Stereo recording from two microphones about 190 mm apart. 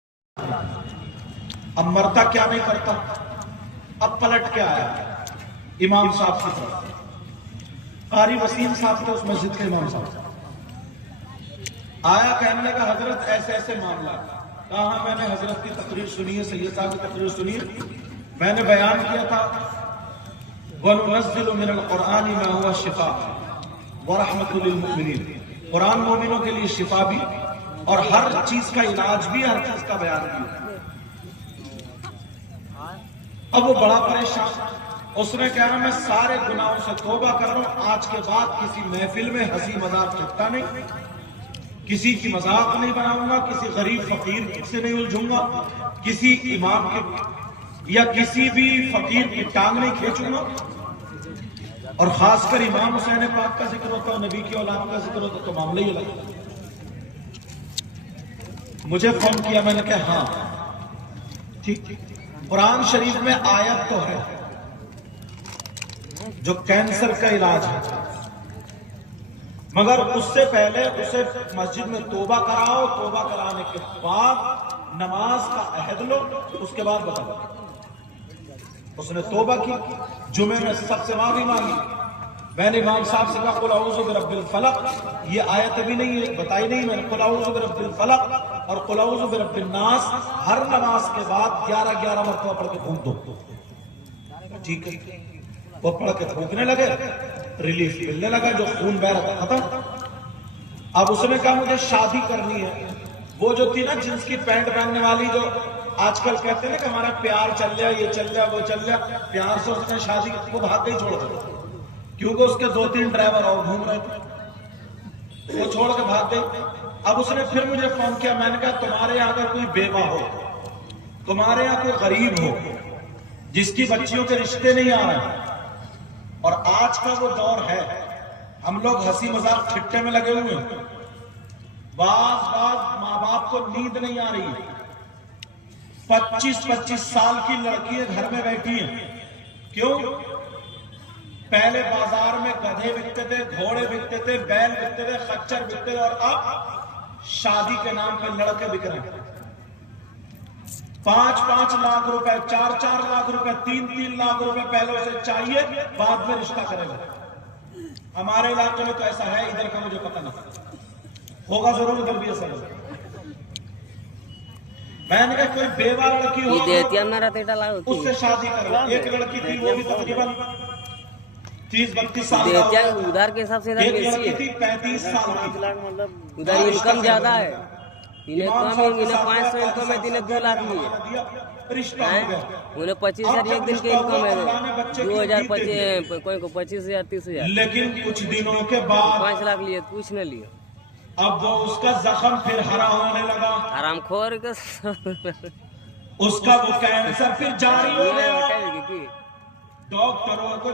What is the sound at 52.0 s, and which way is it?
A man's voice, 65° right (ahead or behind).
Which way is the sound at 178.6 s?
15° left (ahead or behind).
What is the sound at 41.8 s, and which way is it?
A man's voice, 60° right (ahead or behind).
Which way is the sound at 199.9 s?
65° right (ahead or behind).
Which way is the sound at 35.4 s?
65° right (ahead or behind).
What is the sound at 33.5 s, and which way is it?
A man's voice, 65° right (ahead or behind).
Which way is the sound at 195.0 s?
20° left (ahead or behind).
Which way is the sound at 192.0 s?
65° right (ahead or behind).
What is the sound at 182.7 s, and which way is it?
A man's voice, 15° left (ahead or behind).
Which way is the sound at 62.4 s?
65° right (ahead or behind).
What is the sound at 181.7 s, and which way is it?
A man's voice, 65° right (ahead or behind).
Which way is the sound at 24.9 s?
65° right (ahead or behind).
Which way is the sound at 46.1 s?
70° right (ahead or behind).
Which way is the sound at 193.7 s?
5° left (ahead or behind).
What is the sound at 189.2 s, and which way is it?
A man's voice, 20° left (ahead or behind).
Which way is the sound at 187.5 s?
65° right (ahead or behind).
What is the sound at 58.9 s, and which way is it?
A man's voice, 65° right (ahead or behind).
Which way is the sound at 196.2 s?
65° right (ahead or behind).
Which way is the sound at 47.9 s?
60° right (ahead or behind).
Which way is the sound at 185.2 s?
15° left (ahead or behind).